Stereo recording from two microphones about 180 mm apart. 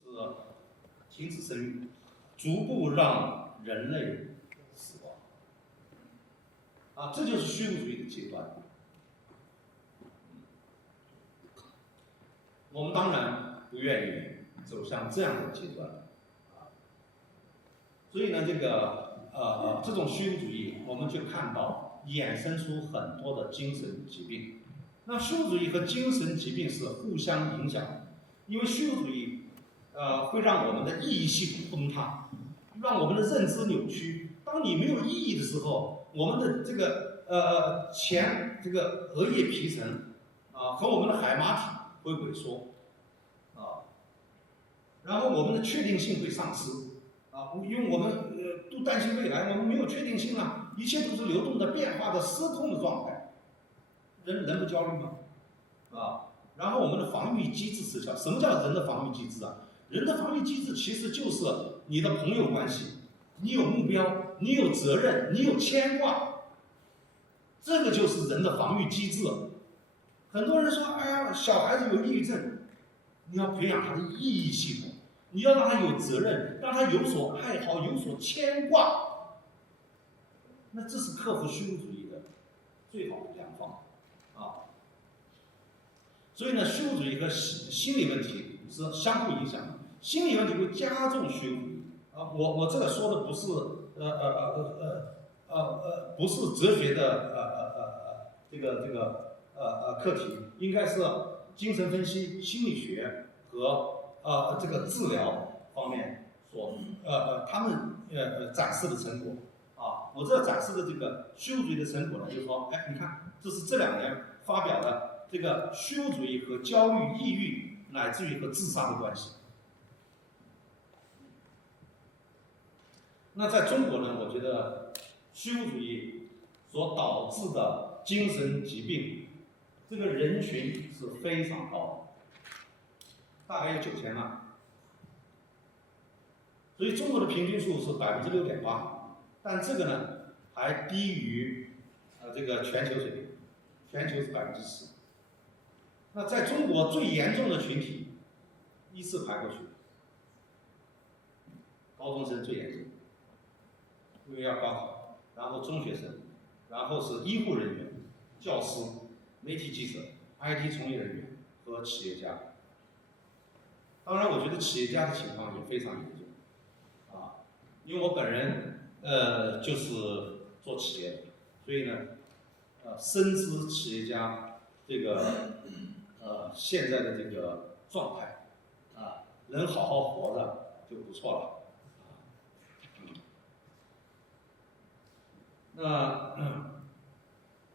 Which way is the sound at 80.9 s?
40° left (ahead or behind).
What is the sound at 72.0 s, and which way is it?
A man's voice, 40° left (ahead or behind).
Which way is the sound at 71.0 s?
40° left (ahead or behind).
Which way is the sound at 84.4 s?
20° right (ahead or behind).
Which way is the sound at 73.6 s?
40° left (ahead or behind).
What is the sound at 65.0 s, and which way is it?
A man's voice, 40° left (ahead or behind).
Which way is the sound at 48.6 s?
40° left (ahead or behind).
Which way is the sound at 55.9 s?
20° right (ahead or behind).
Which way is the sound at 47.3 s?
20° right (ahead or behind).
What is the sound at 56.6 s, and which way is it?
A man's voice, 40° left (ahead or behind).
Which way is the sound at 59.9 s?
35° left (ahead or behind).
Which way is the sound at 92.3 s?
40° left (ahead or behind).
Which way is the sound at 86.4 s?
40° left (ahead or behind).